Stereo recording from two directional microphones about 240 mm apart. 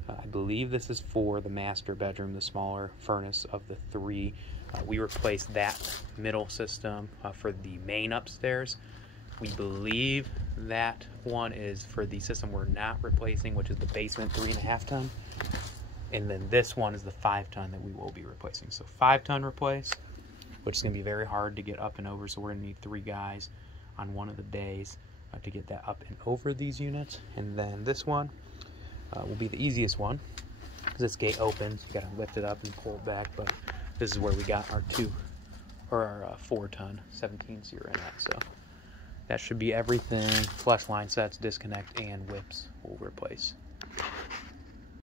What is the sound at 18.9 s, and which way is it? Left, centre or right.
Speech, centre.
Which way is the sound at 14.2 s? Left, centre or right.
Right.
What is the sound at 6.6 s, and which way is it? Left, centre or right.
Speech, centre.